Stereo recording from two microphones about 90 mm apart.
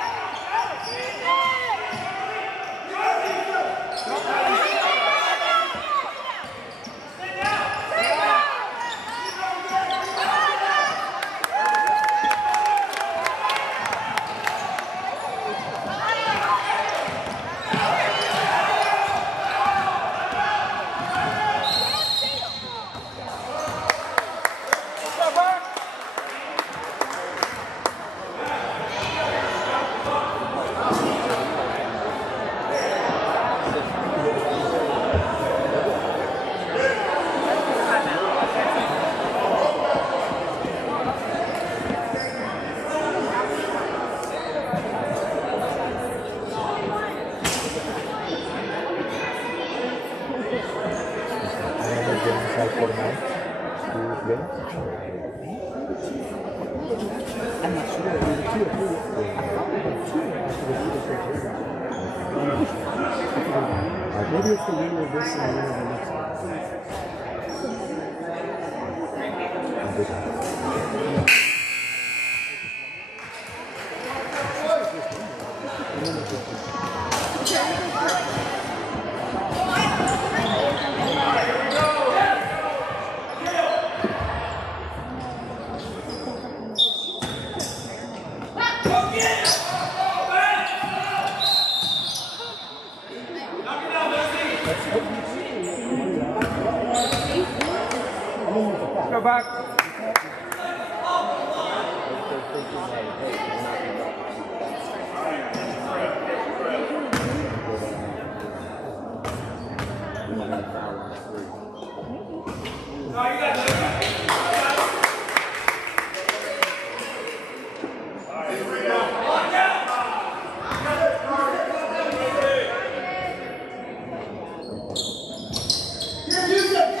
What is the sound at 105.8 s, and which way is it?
Basketball bounce, centre (ahead or behind).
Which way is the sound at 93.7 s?
Centre (ahead or behind).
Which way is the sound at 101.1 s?
Centre (ahead or behind).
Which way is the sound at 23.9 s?
10° left (ahead or behind).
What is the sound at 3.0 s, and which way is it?
Basketball bounce, centre (ahead or behind).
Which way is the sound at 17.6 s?
Centre (ahead or behind).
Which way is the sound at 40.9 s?
5° right (ahead or behind).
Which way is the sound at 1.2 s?
5° left (ahead or behind).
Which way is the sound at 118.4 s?
Centre (ahead or behind).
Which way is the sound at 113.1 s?
Centre (ahead or behind).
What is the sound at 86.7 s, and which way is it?
Basketball bounce, centre (ahead or behind).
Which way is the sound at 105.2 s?
Centre (ahead or behind).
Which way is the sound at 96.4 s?
Centre (ahead or behind).